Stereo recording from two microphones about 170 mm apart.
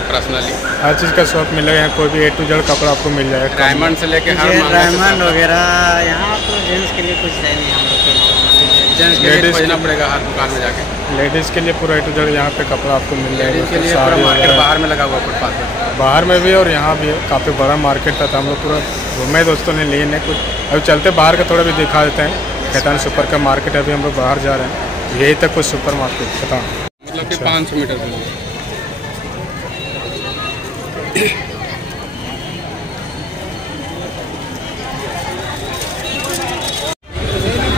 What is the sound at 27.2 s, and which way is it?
Speech, 90° right.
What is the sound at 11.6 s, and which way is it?
Speech, 10° left (ahead or behind).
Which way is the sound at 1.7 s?
5° left (ahead or behind).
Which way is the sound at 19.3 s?
5° left (ahead or behind).